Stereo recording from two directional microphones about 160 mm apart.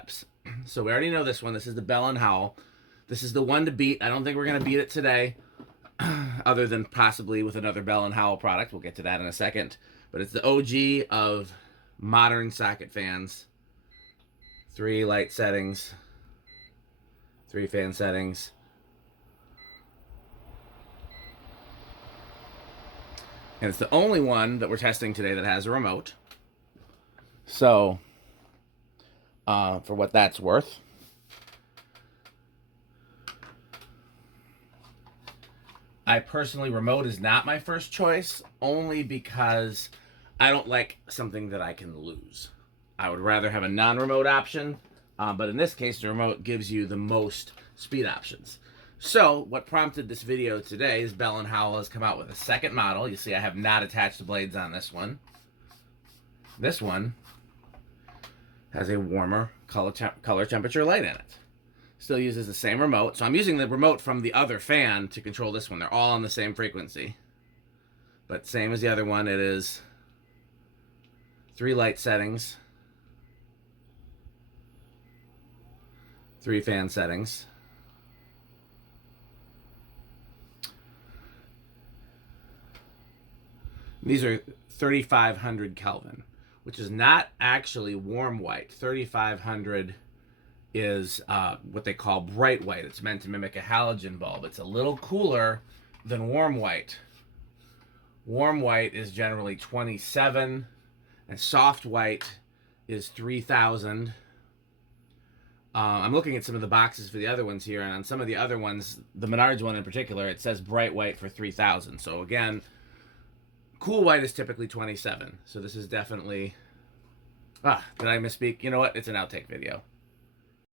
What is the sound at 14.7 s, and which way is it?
Speech, 90° right.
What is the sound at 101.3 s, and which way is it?
Speech, 90° right.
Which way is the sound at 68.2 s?
90° right.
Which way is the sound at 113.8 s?
90° right.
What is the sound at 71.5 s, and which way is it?
Speech, 90° right.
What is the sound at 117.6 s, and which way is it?
Speech, 90° right.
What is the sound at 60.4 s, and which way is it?
Speech, 70° right (ahead or behind).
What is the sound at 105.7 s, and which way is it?
Speech, 90° right.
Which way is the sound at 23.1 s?
90° right.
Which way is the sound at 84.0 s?
90° right.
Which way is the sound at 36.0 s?
65° right (ahead or behind).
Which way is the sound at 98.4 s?
90° right.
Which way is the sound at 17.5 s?
90° right.